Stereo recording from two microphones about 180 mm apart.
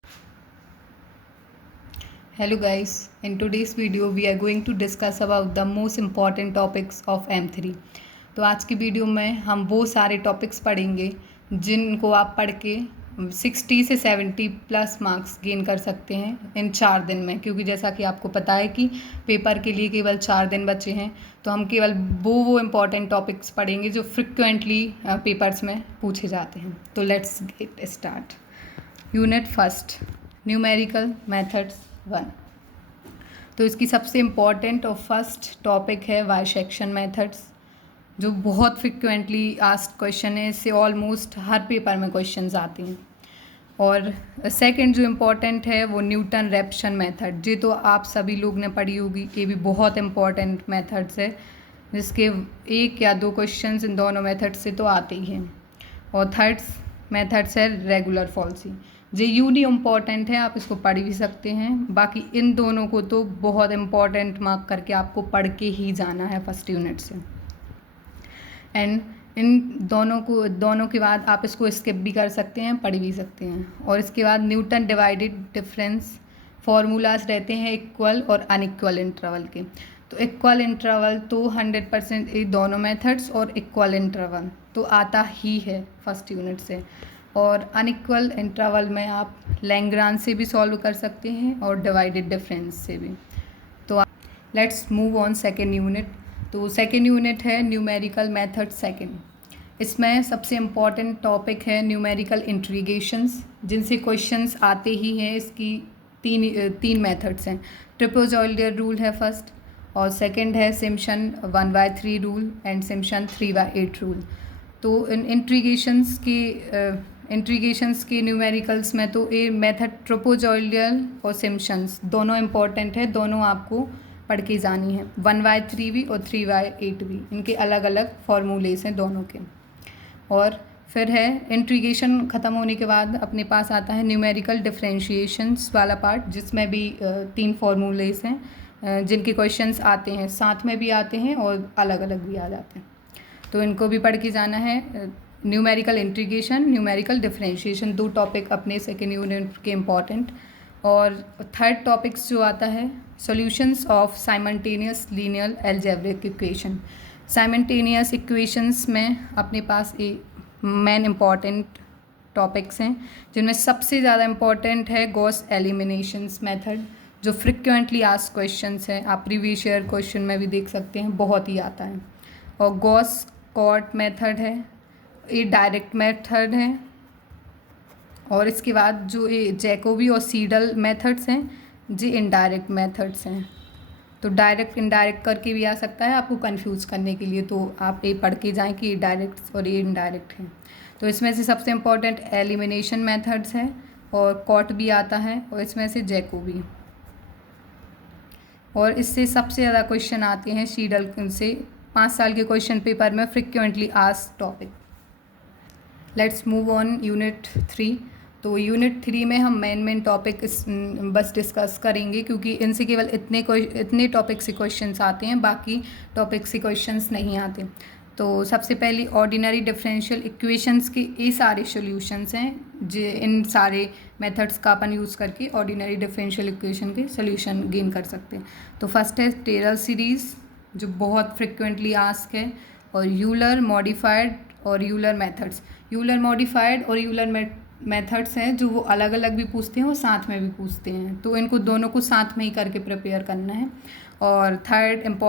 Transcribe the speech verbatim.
Hello guys, in today's video we are going to discuss about the most important topics of M three. तो आज की video में हम वो सारे टॉपिक्स पढ़ेंगे जिनको आप पढ़ के साठ से सत्तर प्लस मार्क्स गेन कर सकते हैं इन चार दिन में, क्योंकि जैसा कि आपको पता है कि पेपर के लिए केवल चार दिन बचे हैं। तो हम केवल वो वो इम्पॉर्टेंट टॉपिक्स पढ़ेंगे जो फ्रिक्वेंटली पेपर्स में पूछे जाते हैं। तो let's get start. Unit first, numerical methods one. तो इसकी सबसे इम्पॉर्टेंट और फर्स्ट टॉपिक है बाइसेक्शन मेथड्स, जो बहुत फ्रिक्वेंटली आस्क्ड क्वेश्चन है। इससे ऑलमोस्ट हर पेपर में क्वेश्चंस आते हैं। और सेकंड जो इम्पॉर्टेंट है वो न्यूटन रेपशन मेथड, ये तो आप सभी लोग ने पढ़ी होगी। ये भी बहुत इम्पॉर्टेंट मेथड्स है, जिसके एक या दो क्वेश्चंस इन दोनों मेथड से तो आते ही हैं। और थर्ड मेथड्स है रेगुलर फॉल्सी, ये यूनी इम्पॉर्टेंट है, आप इसको पढ़ भी सकते हैं। बाकी इन दोनों को तो बहुत इम्पॉर्टेंट मार्क करके आपको पढ़ के ही जाना है फर्स्ट यूनिट से। एंड इन दोनों को दोनों के बाद आप इसको स्किप भी कर सकते हैं, पढ़ भी सकते हैं। और इसके बाद न्यूटन डिवाइडेड डिफरेंस फार्मूलाज रहते हैं इक्वल और अनइक्वल इंटरवल के। तो इक्वल इंटरवल तो हंड्रेड परसेंट ये दोनों मेथड्स और इक्वल इंटरवल तो आता ही है फर्स्ट यूनिट से। और अनइक्वल इंटरवल में आप लैग्रांज से भी सॉल्व कर सकते हैं और डिवाइडेड डिफरेंस से भी। तो let's move on second unit. तो सेकेंड यूनिट है न्यूमेरिकल मेथड सेकेंड। इसमें सबसे इम्पॉर्टेंट टॉपिक है न्यूमेरिकल इंटीग्रेशंस, जिनसे क्वेश्चंस आते ही हैं। इसकी तीन तीन मेथड्स हैं। ट्रापेजॉइडल रूल है फर्स्ट, और सेकंड है Simpson one by three rule and Simpson three by eight rule. तो इन इंटीग्रेशंस के इंटीग्रेशंस के न्यूमेरिकल्स में तो ये मेथड ट्रापेजॉइडल और सिम्पसन्स दोनों इम्पॉर्टेंट है, दोनों आपको पढ़ के जानी है। वन बाय थ्री भी और थ्री बाय एट भी, इनके अलग अलग फार्मूलेस हैं दोनों के। और फिर है इंटीग्रेशन ख़त्म होने के बाद अपने पास आता है न्यूमेरिकल डिफरेंशिएशंस वाला पार्ट, जिसमें भी तीन फार्मूलेस हैं जिनके क्वेश्चंस आते हैं, साथ में भी आते हैं और अलग अलग भी आ जाते हैं। तो इनको भी पढ़ के जाना है। न्यूमेरिकल इंटीग्रेशन, न्यूमेरिकल डिफरेंशिएशन, दो टॉपिक अपने सेकेंड यूनिट के इम्पॉर्टेंट। और थर्ड टॉपिक्स जो आता है solutions of simultaneous linear algebraic equation. Simultaneous equations में अपने पास ये मेन इम्पॉर्टेंट टॉपिक्स हैं, जिनमें सबसे ज़्यादा इम्पॉर्टेंट है गॉस एलिमिनेशंस मेथड, जो फ्रिक्वेंटली आस्क्ड क्वेश्चंस है। आप प्रीवियस ईयर क्वेश्चन में भी देख सकते हैं, बहुत ही आता है। और गॉस कॉट मेथड है, ये डायरेक्ट मेथड है। और इसके बाद जो ये जैकोबी और सीडल मेथड्स हैं, जी इनडायरेक्ट मेथड्स हैं। तो डायरेक्ट इनडायरेक्ट करके भी आ सकता है आपको कंफ्यूज करने के लिए, तो आप ये पढ़ के जाएँ कि ये डायरेक्ट और ये इनडायरेक्ट है। तो इसमें से सबसे इम्पॉर्टेंट एलिमिनेशन मेथड्स है, और कॉट भी आता है, और इसमें से जैकोबी। और इससे सबसे ज़्यादा क्वेश्चन आते हैं सीडल से, पाँच साल के क्वेश्चन पेपर में frequently asked topic. Let's move on unit three. तो यूनिट थ्री में हम मेन मेन टॉपिक बस डिस्कस करेंगे, क्योंकि इनसे केवल इतने इतने टॉपिक से क्वेश्चंस आते हैं, बाकी टॉपिक से क्वेश्चंस नहीं आते। तो सबसे पहले ऑर्डिनरी डिफरेंशियल इक्वेशंस के ये सारे सॉल्यूशंस हैं, जो इन सारे मेथड्स का अपन यूज़ करके ऑर्डिनरी डिफरेंशियल इक्वेशन के सॉल्यूशन गेन कर सकते हैं। तो फर्स्ट है टेलर सीरीज़, जो बहुत फ्रिक्वेंटली आस्क है, और यूलर मॉडिफाइड और यूलर मेथड्स। यूलर मॉडिफाइड और यूलर मेथड्स हैं जो वो अलग अलग भी पूछते हैं और साथ में भी पूछते हैं, तो इनको दोनों को साथ में ही करके प्रिपेयर करना है। और थर्ड इम्पॉर्टेंट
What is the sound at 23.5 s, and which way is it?
A woman's voice, 30° left (ahead or behind).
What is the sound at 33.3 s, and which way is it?
A woman's voice, 50° left (ahead or behind).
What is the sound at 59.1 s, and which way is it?
Speech, 35° left (ahead or behind).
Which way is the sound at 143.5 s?
55° left (ahead or behind).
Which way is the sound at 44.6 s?
55° left (ahead or behind).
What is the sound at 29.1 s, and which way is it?
A woman's voice, 55° left (ahead or behind).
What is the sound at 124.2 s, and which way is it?
A woman's voice, 50° left (ahead or behind).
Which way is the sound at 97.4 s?
50° left (ahead or behind).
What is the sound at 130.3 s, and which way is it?
A woman's voice, 40° left (ahead or behind).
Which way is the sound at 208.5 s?
45° left (ahead or behind).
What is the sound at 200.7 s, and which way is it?
A woman's voice, 60° left (ahead or behind).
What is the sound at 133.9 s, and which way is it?
A woman's voice, 55° left (ahead or behind).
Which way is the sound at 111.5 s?
50° left (ahead or behind).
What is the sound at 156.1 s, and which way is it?
A woman's voice, 40° left (ahead or behind).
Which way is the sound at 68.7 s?
50° left (ahead or behind).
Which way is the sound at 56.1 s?
50° left (ahead or behind).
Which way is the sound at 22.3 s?
45° left (ahead or behind).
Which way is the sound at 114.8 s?
55° left (ahead or behind).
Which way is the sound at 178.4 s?
60° left (ahead or behind).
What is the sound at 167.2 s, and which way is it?
A woman's voice, 50° left (ahead or behind).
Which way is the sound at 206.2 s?
50° left (ahead or behind).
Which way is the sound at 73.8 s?
55° left (ahead or behind).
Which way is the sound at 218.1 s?
60° left (ahead or behind).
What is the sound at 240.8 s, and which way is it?
A woman's voice, 55° left (ahead or behind).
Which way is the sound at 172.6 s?
55° left (ahead or behind).